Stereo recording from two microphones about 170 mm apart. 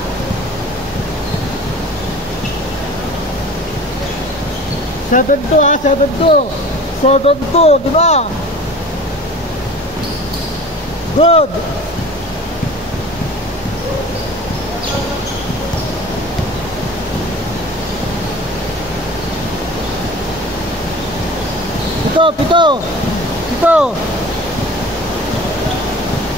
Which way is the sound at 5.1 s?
45° left (ahead or behind).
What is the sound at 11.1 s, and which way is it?
Speech, 35° left (ahead or behind).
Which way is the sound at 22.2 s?
30° right (ahead or behind).